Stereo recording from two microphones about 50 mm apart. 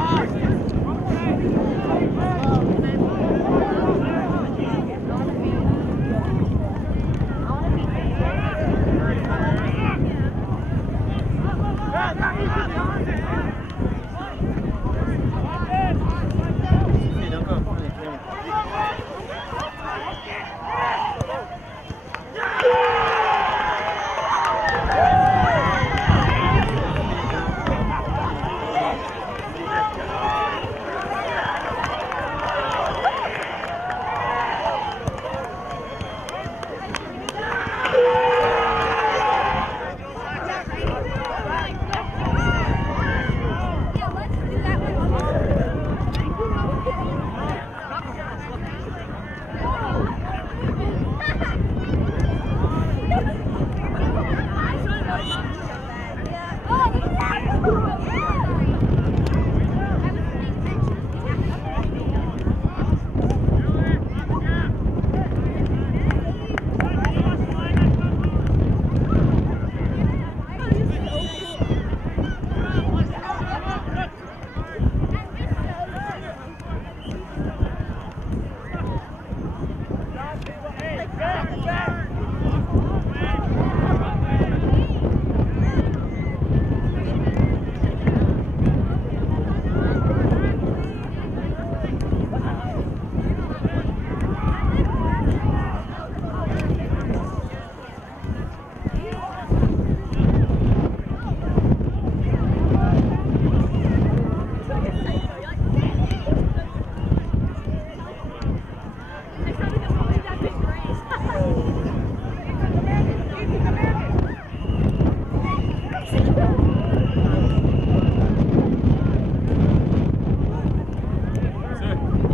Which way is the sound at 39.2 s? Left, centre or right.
Centre.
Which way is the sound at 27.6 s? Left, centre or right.
Centre.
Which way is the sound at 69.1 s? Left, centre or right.
Centre.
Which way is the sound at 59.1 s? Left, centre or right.
Centre.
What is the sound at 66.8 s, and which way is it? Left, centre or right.
Boat, centre.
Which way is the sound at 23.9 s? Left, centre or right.
Centre.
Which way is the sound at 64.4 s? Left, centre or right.
Left.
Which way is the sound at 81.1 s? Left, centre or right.
Centre.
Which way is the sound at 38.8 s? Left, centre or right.
Centre.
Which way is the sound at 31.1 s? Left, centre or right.
Centre.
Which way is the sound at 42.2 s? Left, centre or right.
Centre.